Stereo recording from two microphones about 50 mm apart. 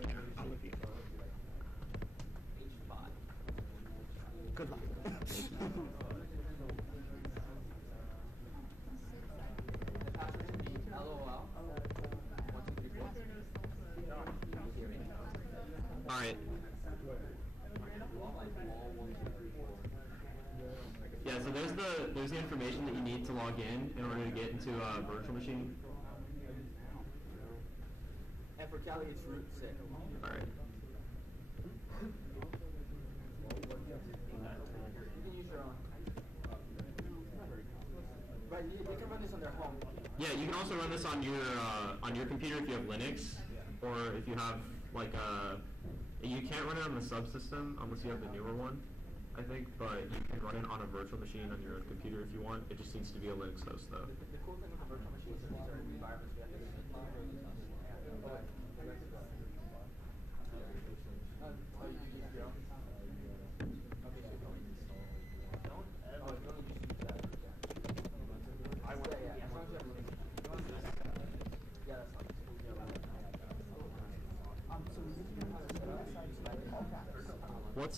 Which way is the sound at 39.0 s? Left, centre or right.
Right.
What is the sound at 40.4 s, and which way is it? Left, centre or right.
A man's voice, centre.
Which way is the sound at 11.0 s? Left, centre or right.
Right.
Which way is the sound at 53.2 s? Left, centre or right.
Right.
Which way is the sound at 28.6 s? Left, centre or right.
Right.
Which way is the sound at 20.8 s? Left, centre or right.
Centre.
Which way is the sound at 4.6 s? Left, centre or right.
Left.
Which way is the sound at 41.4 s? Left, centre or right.
Centre.